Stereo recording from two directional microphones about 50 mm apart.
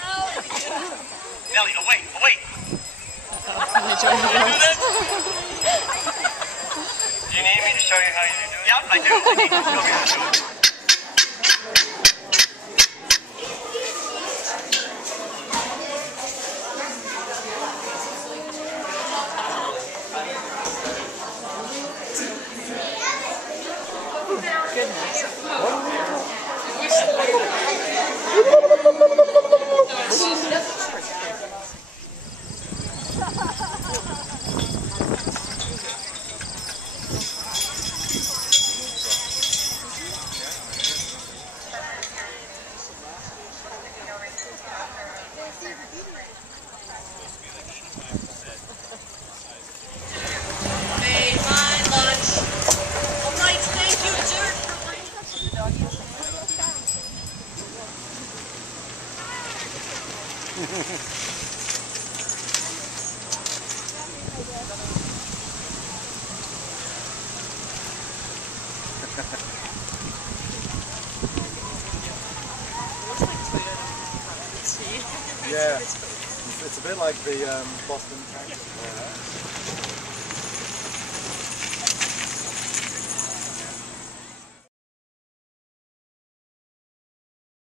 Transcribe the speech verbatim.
Nelly, away, away. Do you need me to show you how you do it? Yep, I do. I need to show you how to do it. Goodness. Yeah, it's a bit like the um, Boston Transit.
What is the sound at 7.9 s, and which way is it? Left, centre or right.
Speech, left.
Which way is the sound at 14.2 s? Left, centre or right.
Right.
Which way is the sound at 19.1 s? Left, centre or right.
Centre.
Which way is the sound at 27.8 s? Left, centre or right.
Centre.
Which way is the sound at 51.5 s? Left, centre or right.
Centre.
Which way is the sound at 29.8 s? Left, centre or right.
Centre.